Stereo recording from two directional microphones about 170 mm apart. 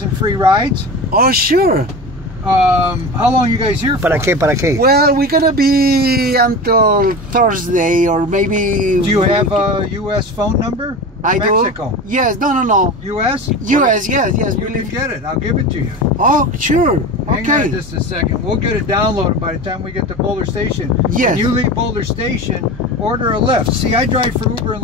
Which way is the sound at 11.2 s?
50° right (ahead or behind).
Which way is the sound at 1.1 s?
60° right (ahead or behind).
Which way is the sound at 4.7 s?
65° right (ahead or behind).